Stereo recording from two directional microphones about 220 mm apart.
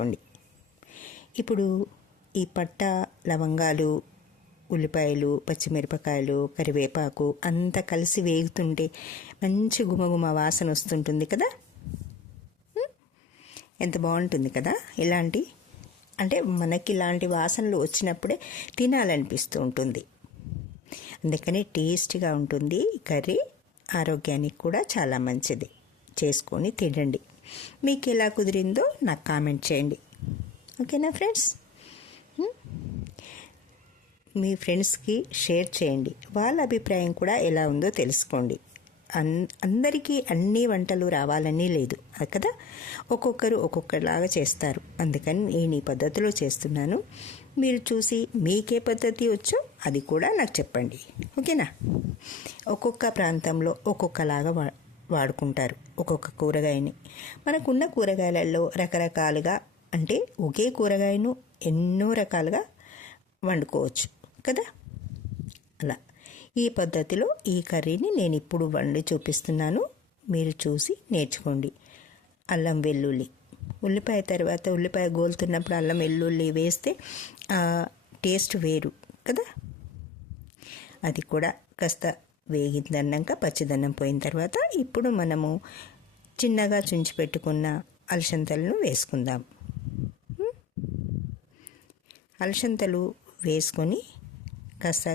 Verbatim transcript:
ఇప్పుడు ఈ పట్ట, లవంగాలు, ఉల్లిపాయలు, పచ్చిమిరపకాయలు, కరివేపాకు అంతా కలిసి వేగుతుంటే మంచి గుమగుమ వాసన వస్తుంటుంది కదా. ఎంత బాగుంటుంది కదా. ఇలాంటి అంటే మనకి ఇలాంటి వాసనలు వచ్చినప్పుడే తినాలనిపిస్తూ ఉంటుంది. అందుకనే టేస్ట్గా ఉంటుంది కర్రీ. ఆరోగ్యానికి కూడా చాలా మంచిది. చేసుకొని తినండి. మీకు ఎలా కుదిరిందో నాకు కామెంట్ చేయండి. ఓకేనా ఫ్రెండ్స్? మీ ఫ్రెండ్స్కి షేర్ చేయండి. వాళ్ళ అభిప్రాయం కూడా ఎలా ఉందో తెలుసుకోండి. అన్ అందరికీ అన్ని వంటలు రావాలని లేదు కదా. ఒక్కొక్కరు ఒక్కొక్కలాగా చేస్తారు. అందుకని నేను ఈ పద్ధతిలో చేస్తున్నాను. మీరు చూసి మీకే పద్ధతి వచ్చో అది కూడా నాకు చెప్పండి. ఓకేనా? ఒక్కొక్క ప్రాంతంలో ఒక్కొక్కలాగా వా వాడుకుంటారు ఒక్కొక్క కూరగాయని. మనకున్న కూరగాయలలో రకరకాలుగా అంటే ఒకే కూరగాయను ఎన్నో రకాలుగా వండుకోవచ్చు కదా. అలా ఈ పద్ధతిలో ఈ కర్రీని నేను ఇప్పుడు వండి చూపిస్తున్నాను. మీరు చూసి నేర్చుకోండి. అల్లం వెల్లుల్లి, ఉల్లిపాయ తర్వాత ఉల్లిపాయ గోలుతున్నప్పుడు అల్లం వెల్లుల్లి వేస్తే టేస్ట్ వేరు కదా. అది కూడా కాస్త వేగిందన్నాక పచ్చిదన్నం పోయిన తర్వాత ఇప్పుడు మనము చిన్నగా చుంచి పెట్టుకున్న అలసందలను వేసుకుందాం. అలసందలు వేసుకొని కాస్త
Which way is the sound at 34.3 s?
35° left (ahead or behind).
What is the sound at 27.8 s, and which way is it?
Speech, 40° left (ahead or behind).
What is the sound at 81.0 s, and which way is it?
Speech, 45° left (ahead or behind).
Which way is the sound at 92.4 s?
40° left (ahead or behind).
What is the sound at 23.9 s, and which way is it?
Speech, 40° left (ahead or behind).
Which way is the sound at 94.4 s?
40° left (ahead or behind).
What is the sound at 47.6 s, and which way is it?
Speech, 35° left (ahead or behind).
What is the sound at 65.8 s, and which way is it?
Speech, 35° left (ahead or behind).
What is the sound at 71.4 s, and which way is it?
Speech, 35° left (ahead or behind).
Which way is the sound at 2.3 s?
35° left (ahead or behind).